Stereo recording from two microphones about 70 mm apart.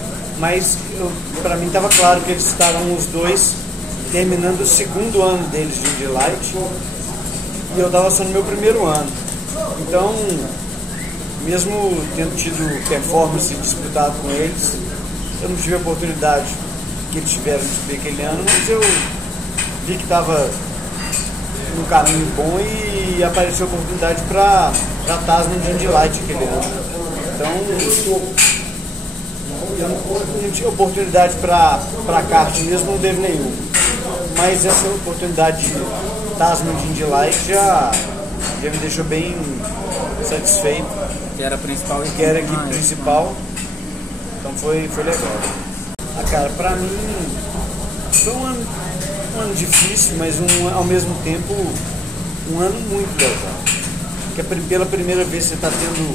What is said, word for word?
mas para mim estava claro que eles estavam os dois terminando o segundo ano deles de Indy Light e eu estava só no meu primeiro ano. Então, mesmo tendo tido performance disputado com eles, eu não tive a oportunidade que eles tiveram de subir aquele ano, mas eu vi que estava num caminho bom e apareceu a oportunidade para a Tasman de Indy Light aquele ano. Então, eu não, não tinha oportunidade para kart mesmo, não teve nenhum. Mas essa oportunidade de Tasman de Indy Light já, já me deixou bem satisfeito. Que era a principal equipe. Que era a equipe principal. Então foi, foi legal. Ah, cara, pra mim foi um ano, um ano difícil, mas um, ao mesmo tempo um ano muito legal. Porque pela primeira vez você está tendo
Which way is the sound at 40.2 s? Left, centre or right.
Right.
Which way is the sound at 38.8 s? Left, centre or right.
Right.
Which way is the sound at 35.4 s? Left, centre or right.
Right.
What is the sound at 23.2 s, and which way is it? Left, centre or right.
Speech, right.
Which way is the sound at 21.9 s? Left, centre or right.
Right.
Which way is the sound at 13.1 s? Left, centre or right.
Right.